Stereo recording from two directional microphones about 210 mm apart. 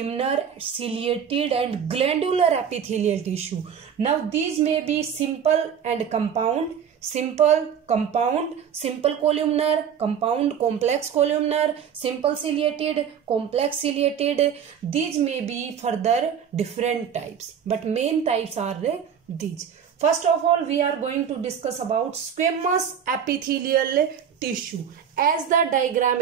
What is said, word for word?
columnar, ciliated and glandular epithelial tissue. Now these may be simple and compound. Simple, compound, simple columnar, compound, complex columnar, simple ciliated, complex ciliated. These may be further different types, but main types are these. First of all, we are going to discuss about squamous epithelial tissue. As the diagram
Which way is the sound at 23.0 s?
40° right (ahead or behind).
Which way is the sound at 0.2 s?
30° right (ahead or behind).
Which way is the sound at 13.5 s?
30° right (ahead or behind).